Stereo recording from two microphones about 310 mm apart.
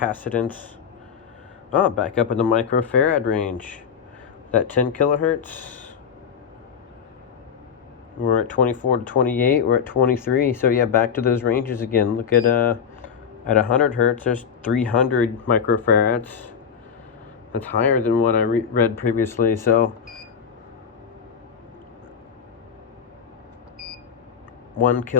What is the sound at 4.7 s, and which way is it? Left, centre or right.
Speech, left.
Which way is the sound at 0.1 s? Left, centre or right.
Centre.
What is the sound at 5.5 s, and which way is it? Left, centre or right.
Speech, centre.